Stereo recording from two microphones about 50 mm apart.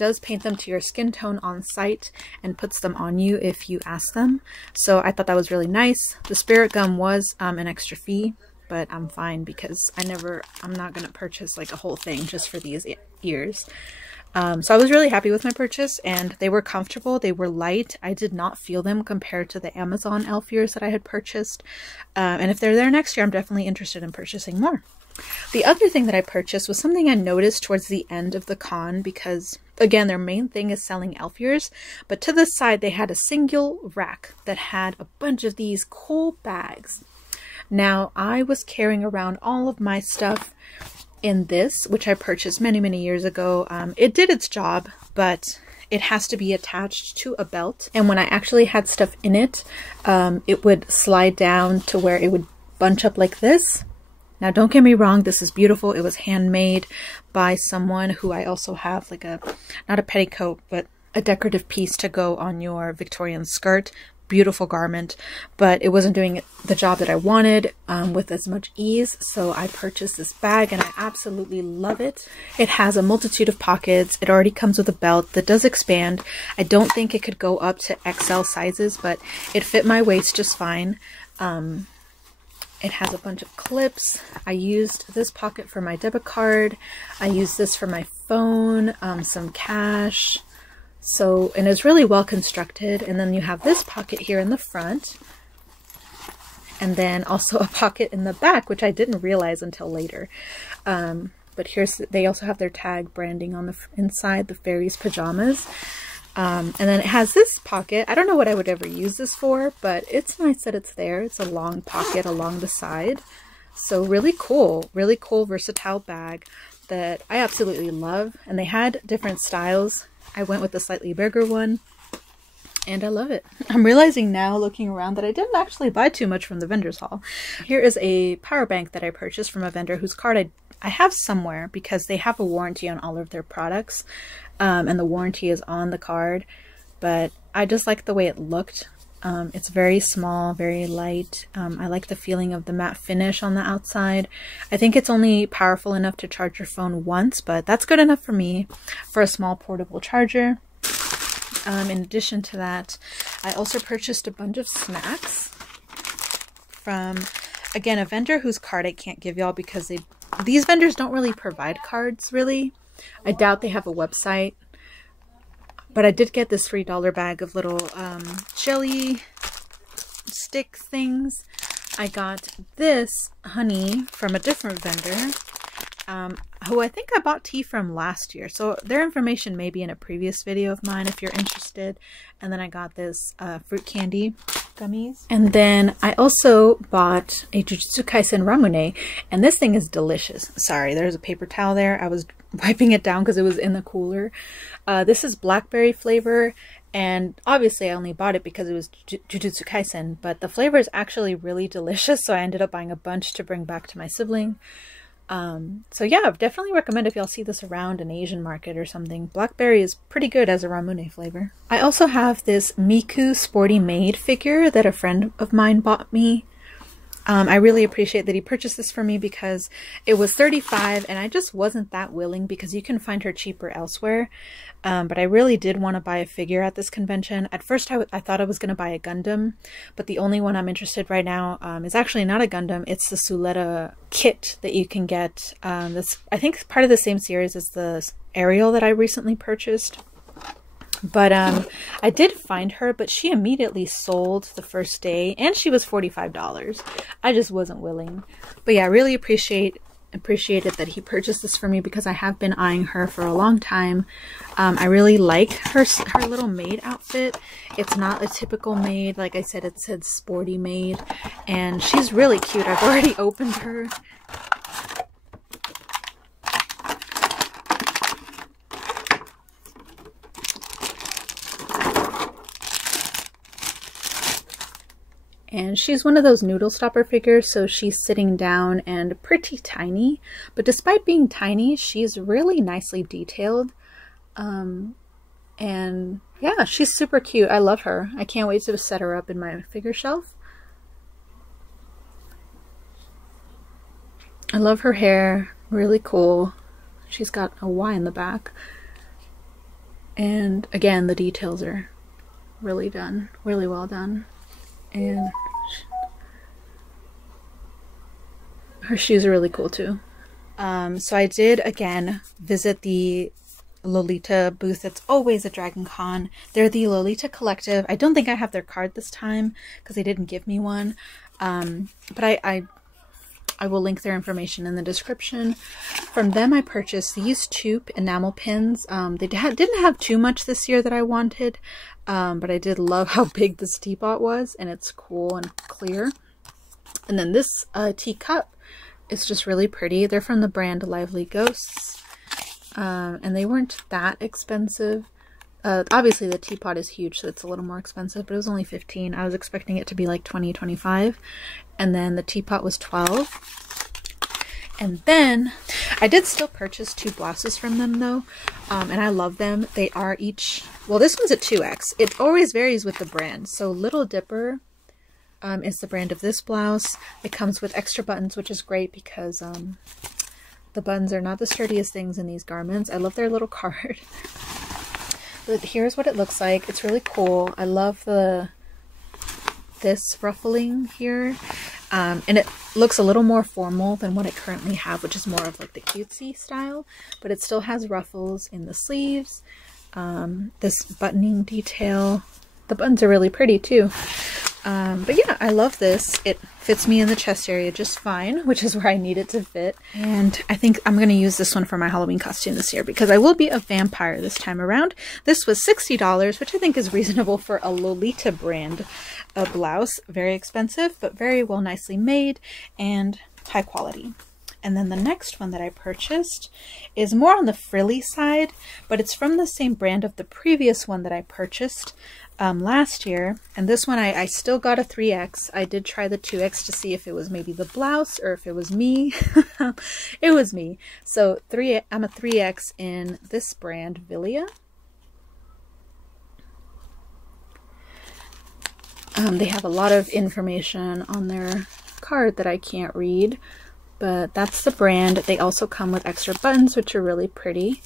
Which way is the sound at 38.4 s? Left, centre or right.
Centre.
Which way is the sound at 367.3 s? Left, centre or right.
Centre.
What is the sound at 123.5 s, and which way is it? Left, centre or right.
Speech, centre.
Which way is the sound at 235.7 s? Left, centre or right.
Centre.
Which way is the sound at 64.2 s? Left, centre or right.
Centre.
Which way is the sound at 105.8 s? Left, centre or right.
Centre.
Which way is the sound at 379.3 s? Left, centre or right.
Centre.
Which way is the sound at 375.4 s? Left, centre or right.
Centre.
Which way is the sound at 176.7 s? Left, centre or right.
Right.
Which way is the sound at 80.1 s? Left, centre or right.
Right.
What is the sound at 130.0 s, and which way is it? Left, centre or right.
Speech, right.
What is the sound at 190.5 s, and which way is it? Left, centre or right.
Speech, centre.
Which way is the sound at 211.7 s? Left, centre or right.
Right.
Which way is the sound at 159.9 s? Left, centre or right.
Left.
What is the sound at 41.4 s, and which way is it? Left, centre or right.
Speech, right.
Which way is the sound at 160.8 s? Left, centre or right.
Centre.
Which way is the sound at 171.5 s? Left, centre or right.
Centre.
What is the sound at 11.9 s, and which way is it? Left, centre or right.
Speech, centre.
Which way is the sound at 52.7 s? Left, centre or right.
Right.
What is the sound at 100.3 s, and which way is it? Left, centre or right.
Speech, right.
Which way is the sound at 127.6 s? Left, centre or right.
Right.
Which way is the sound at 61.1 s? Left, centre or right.
Right.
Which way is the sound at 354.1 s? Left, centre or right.
Left.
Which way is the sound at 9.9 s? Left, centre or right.
Centre.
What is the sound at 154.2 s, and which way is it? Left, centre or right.
Speech, centre.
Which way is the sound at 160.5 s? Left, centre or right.
Centre.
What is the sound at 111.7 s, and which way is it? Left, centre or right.
Speech, centre.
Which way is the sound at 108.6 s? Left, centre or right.
Centre.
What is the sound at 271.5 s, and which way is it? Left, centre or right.
Crumpling, centre.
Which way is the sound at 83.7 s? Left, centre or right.
Right.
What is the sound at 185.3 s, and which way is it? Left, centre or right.
A woman's voice, right.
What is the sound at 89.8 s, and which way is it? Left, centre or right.
Speech, centre.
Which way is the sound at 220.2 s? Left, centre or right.
Right.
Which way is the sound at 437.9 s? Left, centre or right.
Centre.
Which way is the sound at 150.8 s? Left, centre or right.
Centre.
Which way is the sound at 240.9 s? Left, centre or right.
Right.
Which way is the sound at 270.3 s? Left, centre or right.
Centre.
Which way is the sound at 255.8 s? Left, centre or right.
Centre.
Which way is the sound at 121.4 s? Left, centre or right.
Centre.